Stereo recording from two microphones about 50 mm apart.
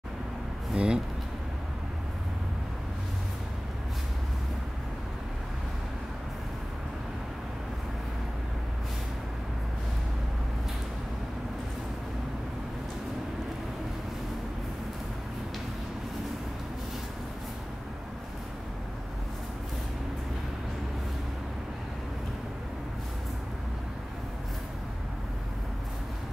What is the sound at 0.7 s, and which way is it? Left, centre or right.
Speech, centre.